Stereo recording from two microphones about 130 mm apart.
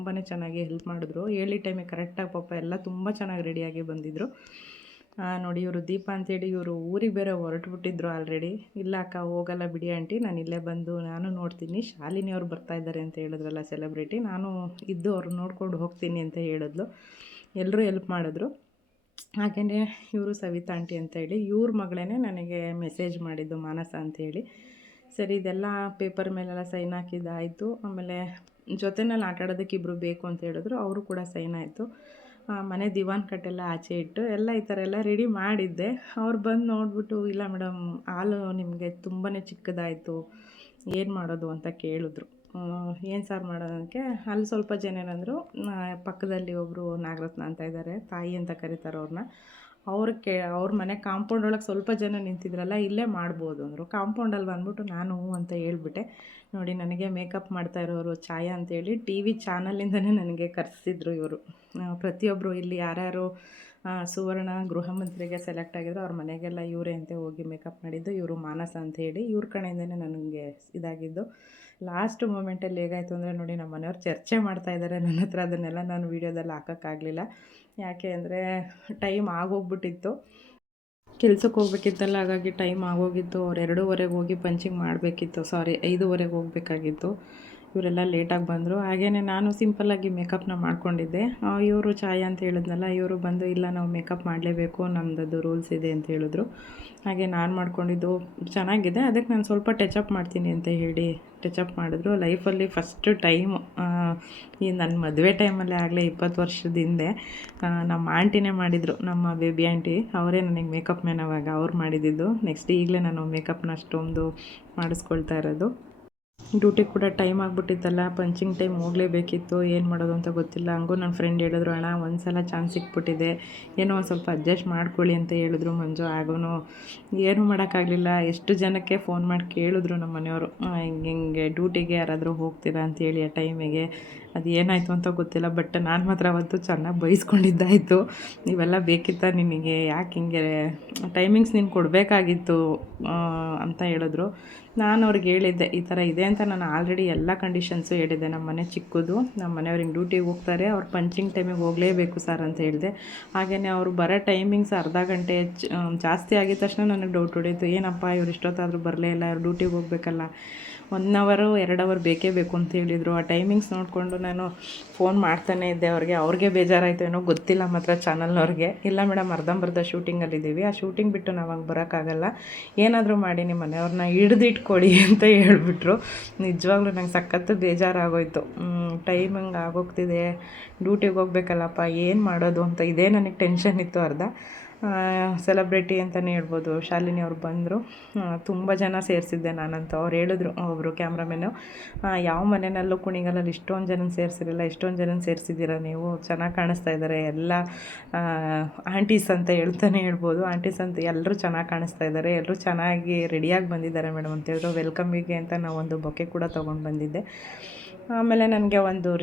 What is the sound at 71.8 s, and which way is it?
Speech, 15° left (ahead or behind).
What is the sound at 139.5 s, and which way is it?
Speech, 15° left (ahead or behind).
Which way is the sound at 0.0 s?
15° left (ahead or behind).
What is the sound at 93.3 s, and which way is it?
Speech, 15° left (ahead or behind).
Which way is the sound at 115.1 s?
15° left (ahead or behind).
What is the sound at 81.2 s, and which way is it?
A woman's voice, 15° left (ahead or behind).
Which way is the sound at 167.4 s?
25° left (ahead or behind).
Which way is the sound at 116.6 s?
20° left (ahead or behind).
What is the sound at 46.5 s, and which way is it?
Speech, 15° left (ahead or behind).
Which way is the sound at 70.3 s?
20° left (ahead or behind).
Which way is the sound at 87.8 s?
15° left (ahead or behind).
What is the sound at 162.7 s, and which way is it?
Speech, 15° left (ahead or behind).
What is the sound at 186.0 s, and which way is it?
A woman's voice, 15° left (ahead or behind).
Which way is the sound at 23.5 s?
10° left (ahead or behind).